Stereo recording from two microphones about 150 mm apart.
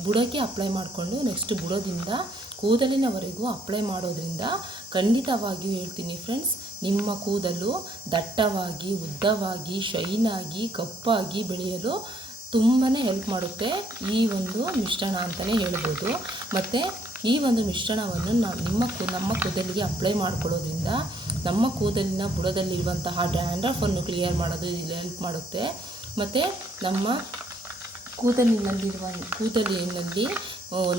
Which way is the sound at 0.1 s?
35° right (ahead or behind).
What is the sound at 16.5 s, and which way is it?
Speech, 30° right (ahead or behind).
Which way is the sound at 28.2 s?
20° right (ahead or behind).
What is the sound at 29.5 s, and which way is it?
Speech, 35° right (ahead or behind).